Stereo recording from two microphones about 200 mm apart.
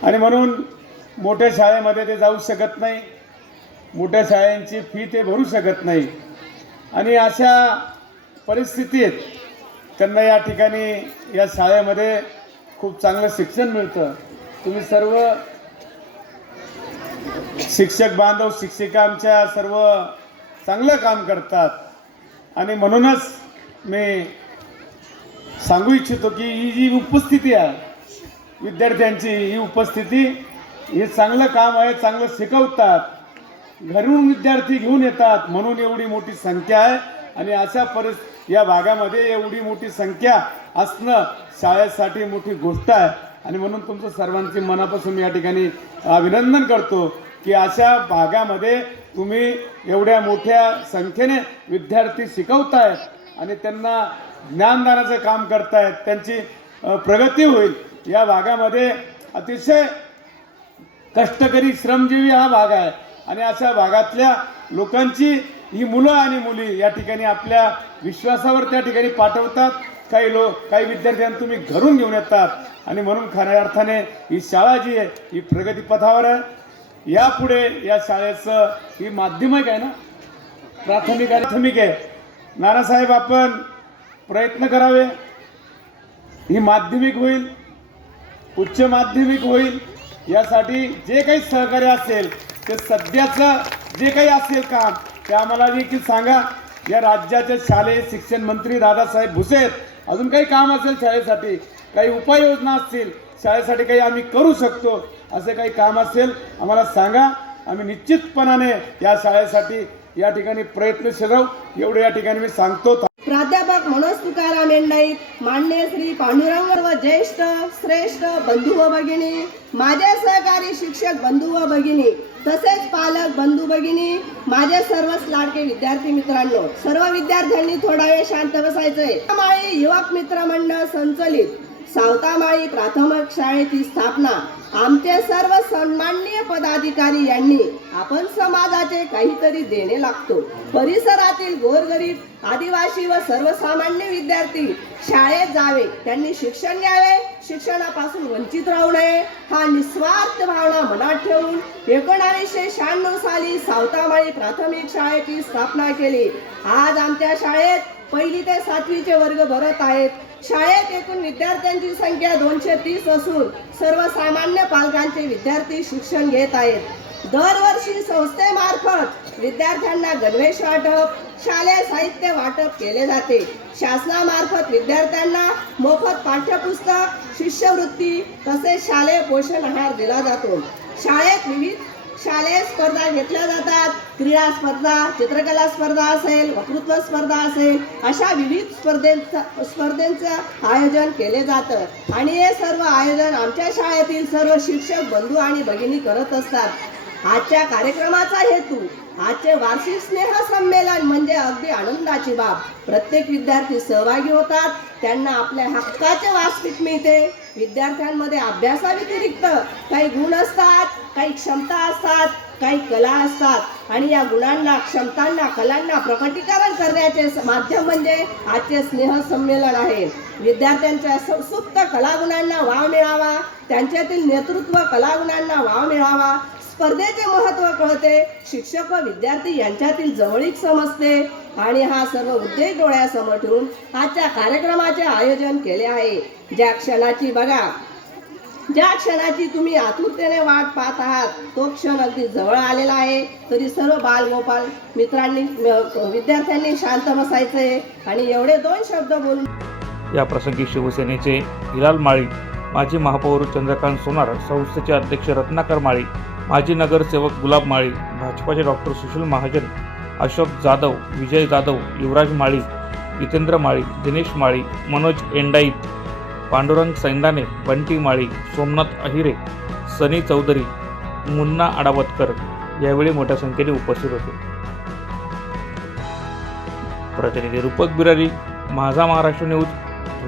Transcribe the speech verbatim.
आणि म्हणून मोठ्या शाळेमध्ये ते जाऊ शकत नाही, मोठ्या शाळांची फी ते भरू शकत नाही आणि अशा परिस्थितीत त्यांना या ठिकाणी या शाळेमध्ये खूप चांगलं शिक्षण मिळतं। तुम्ही सर्व शिक्षक बांधव शिक्षिका आमच्या सर्व चांगलं काम करतात आणि म्हणूनच मी सांगू इच्छितो की ही जी उपस्थिती आहे विद्यार्थ्यांची, ही उपस्थिती हे चांगलं काम आहे, चांगलं शिकवतात, घरून विद्यार्थी घेऊन येतात म्हणून एवढी मोठी संख्या आहे आणि अशा परिस या भागामध्ये एवढी मोठी संख्या असणं शाळेसाठी मोठी गोष्ट आहे आणि म्हणून तुमचं सर्वांचे मनापासून या ठिकाणी अभिनंदन करतो की अशा भागामध्ये तुम्ही एवढ्या मोठ्या संख्येने विद्यार्थी शिकवतायत आणि त्यांना ज्ञानदानाचं काम करतायत, त्यांची प्रगती होईल। या भागामध्ये अतिशय कष्टकरी श्रमजीवी हा भाग आहे आणि अशा भागातल्या लोकांची ही मुलं आणि मुली या ठिकाणी आपल्या विश्वासावर त्या ठिकाणी पाठवतात। काही लोक काही विद्यार्थ्यांना तुम्ही घरून घेऊन येतात आणि म्हणून खऱ्या अर्थाने ही शाळा जी आहे ही प्रगतीपथावर आहे। यापुढे या शाळेचं ही माध्यमिक आहे ना, प्राथमिक प्राथमिक आहे नानासाहेब, आपण प्रयत्न करावे, ही माध्यमिक होईल, उच्च माध्यमिक होईल, यासाठी जे काही सहकार्य असेल ते सध्याचं जे काही असेल काम ते आम्हाला देखील सांगा। या राज्याचे शालेय शिक्षण मंत्री दादासाहेब भुसे आहेत, अजून काही काम असेल शाळेसाठी, काही उपाययोजना असतील शाळेसाठी, काही आम्ही करू शकतो असे काही काम असेल आम्हाला सांगा, आम्ही निश्चितपणाने या शाळेसाठी या ठिकाणी प्रयत्नशील राहू, एवढे या ठिकाणी मी सांगतो। प्राध्यापक मनोज तुकाराम मेंढाईत, माननीय श्री पांडुरंग व ज्येष्ठ श्रेष्ठ बंधू व भगिनी, माझे सहकारी शिक्षक बंधू व भगिनी तसेच पालक बंधू भगिनी, माझे सर्वच लाडके विद्यार्थी मित्रांनो, सर्व विद्यार्थ्यांनी थोडा वेळ शांत बसायचंय। सावतामाळी युवक मित्र मंडळ संचलित सावतामाळी प्राथमिक शाळेची स्थापना आमचे सर्व सन्माननीय पदाधिकारी यांनी आपण समाजाचे काहीतरी देणे लागतो। परिसरातील गोरगरीब, आदिवासी व सर्वसामान्य विद्यार्थी शाळेत जावे, त्यांनी शिक्षण घ्यावे, शिक्षणापासून वंचित राहू नये हा निस्वार्थ भावना मनात ठेवून एकोणावीसशे शहाण्णव साली सावतामाळी प्राथमिक शाळेची स्थापना केली। आज आमच्या शाळेत पहिली ते सातवीचे वर्ग भरत आहेत। शाळेत एकूण विद्यार्थ्यांची संख्या दोनशे तीस असून सर्वसामान्य पालकांचे विद्यार्थी शिक्षण घेत आहेत। दरवर्षी संस्थेमार्फत विद्यार्थ्यांना गणवेश वाटप, शालेय साहित्य वाटप केले जाते। शासनामार्फत विद्यार्थ्यांना मोफत पाठ्यपुस्तक, शिष्यवृत्ती तसेच शालेय पोषण आहार दिला जातो। शाळेत विविध शालेय स्पर्धा घेतल्या जातात, क्रीडा स्पर्धा, चित्रकला स्पर्धा असेल, वक्तृत्व स्पर्धा असेल, अशा विविध स्पर्धेंचं स्पर्धेंचं आयोजन केले जातं आणि हे सर्व आयोजन आमच्या शाळेतील सर्व शिक्षक बंधू आणि भगिनी करत असतात। आजच्या कार्यक्रमाचा हेतू आजचे वार्षिक स्नेह संमेलन म्हणजे अगदी आनंदाची बाब। प्रत्येक विद्यार्थी सहभागी होतात, त्यांना आपल्या हक्काचे व्यासपीठ मिळते। विद्यार्थ्यांमध्ये अभ्यासाव्यतिरिक्त काही गुण असतात, काही क्षमता असतात, काही कला असतात आणि या गुणांना, क्षमतांना, कलांना प्रकटीकरण करण्याचे माध्यम म्हणजे आजचे स्नेह संमेलन आहे। विद्यार्थ्यांच्या सुप्त कलागुणांना वाव मिळावा, त्यांच्यातील नेतृत्व कलागुणांना वाव मिळावा, स्पर्धेचे महत्त्व कळते, शिक्षक व विद्यार्थी यांच्यातील जवळीक समजते आणि हा सर्व उद्देश डोळ्यासमोर ठेवून आजच्या कार्यक्रमाचे आयोजन केले आहे। ज्या क्षणाची बघा ज्या क्षणाची तुम्ही आतुरतेने वाट पाहत आहात तो क्षण अगदी जवळ आलेला आहे। तरी सर्व बालगोपाल मित्रांनी विद्यार्थ्यांनी शांत बसायचे आणि एवढे दोन शब्द बोलून या प्रसंगी शिवसेनेचे हिलाल माळी, माजी महापौर चंद्रकांत सोनार, संस्थेचे अध्यक्ष रत्नाकर माळी, माजी नगरसेवक गुलाब माळी, भाजपाचे डॉक्टर सुशील महाजन, अशोक जाधव, विजय जाधव, युवराज माळी, जितेंद्र माळी, दिनेश माळी, मनोज एंडाईत, पांडुरंग सैंदाने, बंटी माळी, सोमनाथ अहिरे, सनी चौधरी, मुन्ना आडावतकर यावेळी मोठ्या संख्येने उपस्थित होते। प्रतिनिधी रूपक बिरारी, माझा महाराष्ट्र न्यूज।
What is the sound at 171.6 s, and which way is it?
A woman's voice, 40° left (ahead or behind).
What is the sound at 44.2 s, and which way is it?
Speech, 30° left (ahead or behind).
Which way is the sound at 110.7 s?
35° left (ahead or behind).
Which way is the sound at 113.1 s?
40° left (ahead or behind).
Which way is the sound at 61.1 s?
35° left (ahead or behind).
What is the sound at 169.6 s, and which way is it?
A woman's voice, 40° left (ahead or behind).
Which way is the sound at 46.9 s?
35° left (ahead or behind).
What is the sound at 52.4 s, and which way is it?
A man's voice, 35° left (ahead or behind).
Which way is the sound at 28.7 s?
35° left (ahead or behind).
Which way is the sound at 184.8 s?
40° left (ahead or behind).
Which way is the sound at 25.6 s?
35° left (ahead or behind).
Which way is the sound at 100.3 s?
35° left (ahead or behind).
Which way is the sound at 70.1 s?
35° left (ahead or behind).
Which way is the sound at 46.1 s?
35° left (ahead or behind).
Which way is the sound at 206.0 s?
40° left (ahead or behind).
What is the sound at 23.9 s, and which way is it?
Speech, 35° left (ahead or behind).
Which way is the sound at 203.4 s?
40° left (ahead or behind).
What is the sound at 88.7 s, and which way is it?
A man's voice, 35° left (ahead or behind).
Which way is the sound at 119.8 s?
45° left (ahead or behind).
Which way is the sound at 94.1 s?
35° left (ahead or behind).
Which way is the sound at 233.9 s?
40° left (ahead or behind).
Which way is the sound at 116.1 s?
45° left (ahead or behind).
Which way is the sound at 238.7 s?
40° left (ahead or behind).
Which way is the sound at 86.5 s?
35° left (ahead or behind).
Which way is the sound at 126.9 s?
40° left (ahead or behind).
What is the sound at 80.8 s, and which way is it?
A man's voice, 40° left (ahead or behind).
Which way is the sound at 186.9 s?
40° left (ahead or behind).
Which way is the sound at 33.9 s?
35° left (ahead or behind).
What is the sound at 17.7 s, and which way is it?
A man's voice, 35° left (ahead or behind).